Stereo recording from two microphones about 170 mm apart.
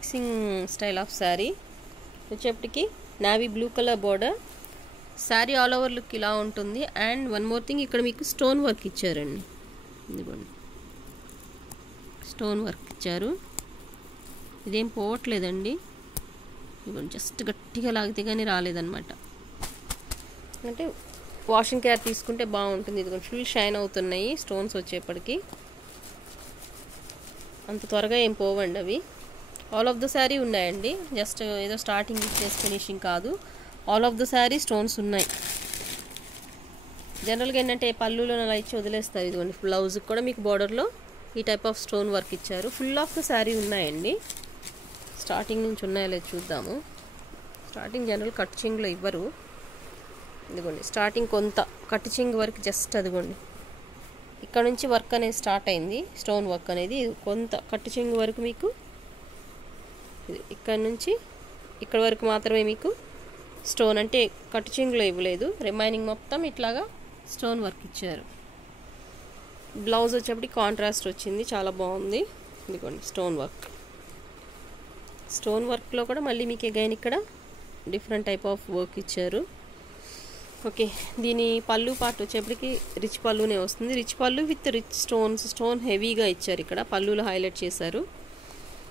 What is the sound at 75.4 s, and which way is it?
Speech, 10° left (ahead or behind).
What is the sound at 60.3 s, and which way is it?
A woman's voice, 5° right (ahead or behind).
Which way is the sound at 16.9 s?
5° left (ahead or behind).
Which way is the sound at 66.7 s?
5° right (ahead or behind).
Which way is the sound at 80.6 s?
5° left (ahead or behind).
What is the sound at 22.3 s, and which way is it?
Speech, 5° left (ahead or behind).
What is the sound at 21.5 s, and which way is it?
A woman's voice, 10° left (ahead or behind).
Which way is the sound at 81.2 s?
20° left (ahead or behind).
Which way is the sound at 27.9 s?
Centre (ahead or behind).